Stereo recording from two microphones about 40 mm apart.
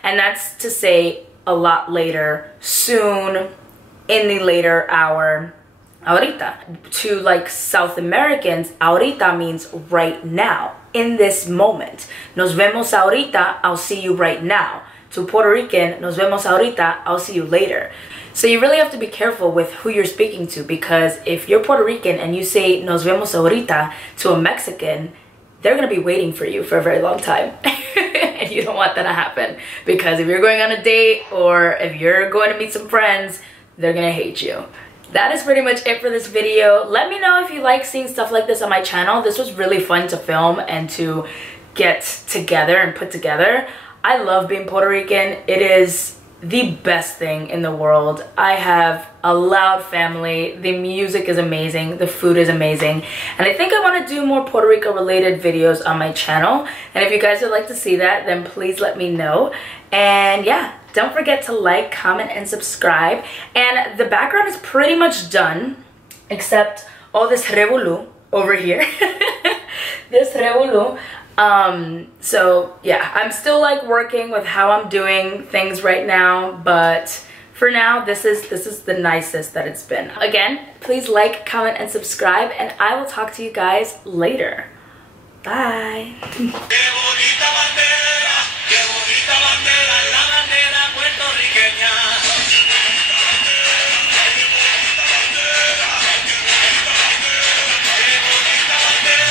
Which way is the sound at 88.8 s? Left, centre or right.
Left.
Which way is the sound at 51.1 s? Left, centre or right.
Centre.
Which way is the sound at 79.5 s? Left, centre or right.
Centre.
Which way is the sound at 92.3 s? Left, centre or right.
Centre.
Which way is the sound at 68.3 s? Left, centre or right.
Left.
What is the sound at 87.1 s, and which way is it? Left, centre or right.
Music, left.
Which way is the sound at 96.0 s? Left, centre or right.
Centre.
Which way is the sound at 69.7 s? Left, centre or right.
Centre.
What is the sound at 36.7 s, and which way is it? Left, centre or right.
Speech, centre.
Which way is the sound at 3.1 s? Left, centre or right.
Centre.